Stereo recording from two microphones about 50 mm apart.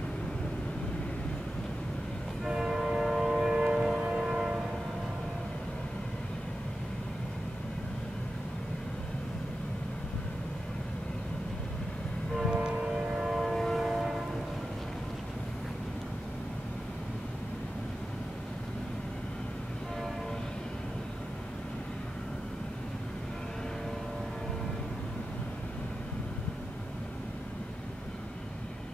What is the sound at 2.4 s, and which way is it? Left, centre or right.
Train horn, centre.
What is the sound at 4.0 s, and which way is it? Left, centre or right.
Train, right.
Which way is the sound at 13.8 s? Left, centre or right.
Centre.